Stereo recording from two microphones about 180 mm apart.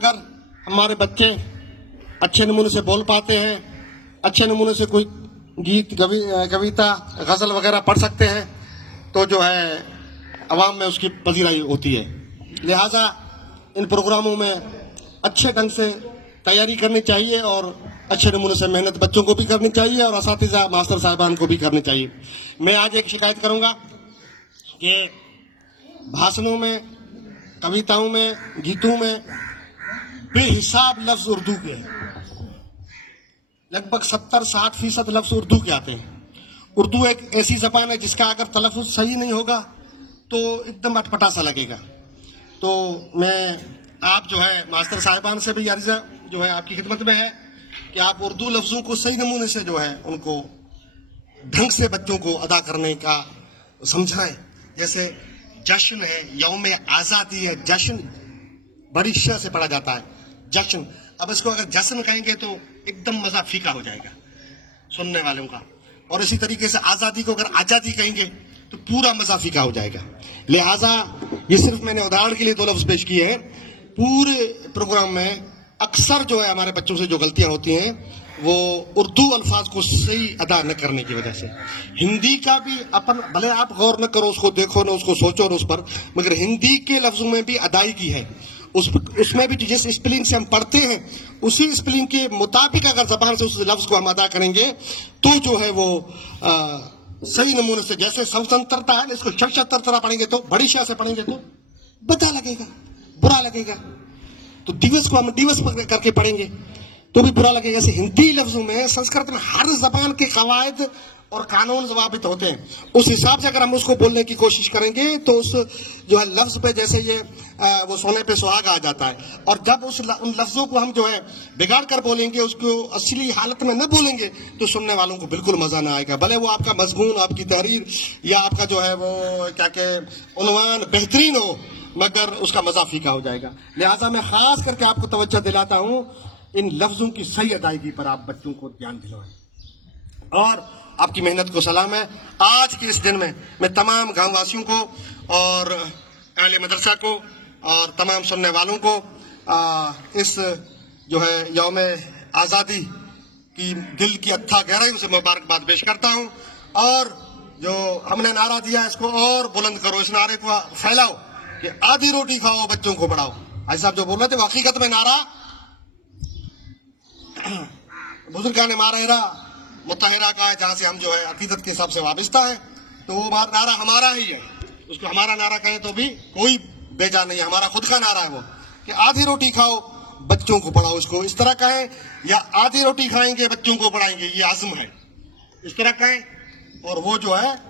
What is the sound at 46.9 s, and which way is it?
A man's voice, 45° left (ahead or behind).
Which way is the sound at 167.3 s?
45° left (ahead or behind).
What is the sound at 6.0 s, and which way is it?
A man's voice, 30° left (ahead or behind).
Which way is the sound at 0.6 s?
40° left (ahead or behind).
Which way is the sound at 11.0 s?
45° left (ahead or behind).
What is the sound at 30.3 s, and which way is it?
A man's voice, 45° left (ahead or behind).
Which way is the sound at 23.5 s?
45° left (ahead or behind).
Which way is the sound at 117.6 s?
50° left (ahead or behind).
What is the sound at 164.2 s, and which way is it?
A man's voice, 50° left (ahead or behind).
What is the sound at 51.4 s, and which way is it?
A man's voice, 50° left (ahead or behind).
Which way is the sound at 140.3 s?
45° left (ahead or behind).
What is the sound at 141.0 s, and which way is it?
A man's voice, 45° left (ahead or behind).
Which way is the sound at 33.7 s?
45° left (ahead or behind).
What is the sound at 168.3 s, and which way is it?
A man's voice, 50° left (ahead or behind).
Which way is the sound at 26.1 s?
45° left (ahead or behind).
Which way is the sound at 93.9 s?
45° left (ahead or behind).